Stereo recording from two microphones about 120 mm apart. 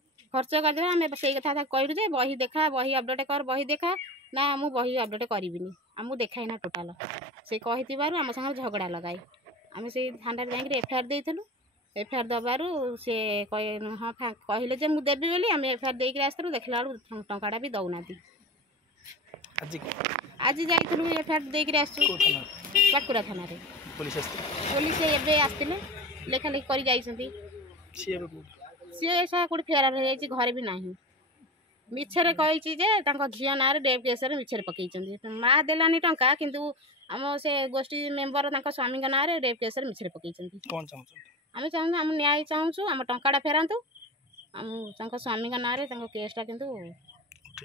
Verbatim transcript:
खर्च करदे आम से कथा कहलु जे बही देखा बही अपडेट कर बही देखा ना मु बही अपडेट करिबिनी आमु देखाई ना टोटाल से कही आम संगे झगड़ा लगाई आम से थाना जाकि एफआईआर देइथलु एफआईआर दबारू से हाँ कहले जे मु देबी बोली आम एफआईआर देके आसलु देखला बेलू टंकाटा भी दौना आज आज जाइथलु एफआईआर देके आसु पाकुरा थाना रे पुलिस पुलिस एबे आस्तिले लेखा लेखि करि जाइसंती सी ऐसा कोई फेरार हो जाए घरे भी नहीं मिछरे कही झील ना रेप केस मिछरे पकई माँ देलानी टंका किंतु आम से गोष्ठी मेम्बर स्वामी ना रेप केस मिछरे पकई आम चाहूँ आम न्याय चाहूँ आम टंकाटा फेरातु आम स्वामी ना केसटा किंतु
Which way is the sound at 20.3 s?
40° right (ahead or behind).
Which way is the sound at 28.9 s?
45° right (ahead or behind).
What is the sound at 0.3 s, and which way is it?
A woman's voice, 55° right (ahead or behind).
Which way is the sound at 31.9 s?
50° right (ahead or behind).